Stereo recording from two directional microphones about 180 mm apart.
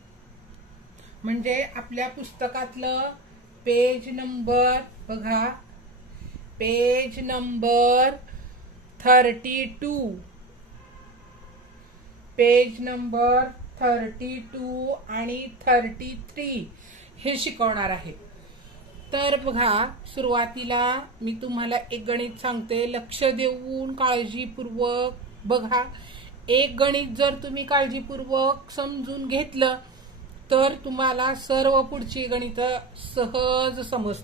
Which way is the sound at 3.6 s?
55° right (ahead or behind).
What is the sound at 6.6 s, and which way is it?
Speech, 55° right (ahead or behind).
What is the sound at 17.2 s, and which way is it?
A woman's voice, 30° right (ahead or behind).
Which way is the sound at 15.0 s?
50° right (ahead or behind).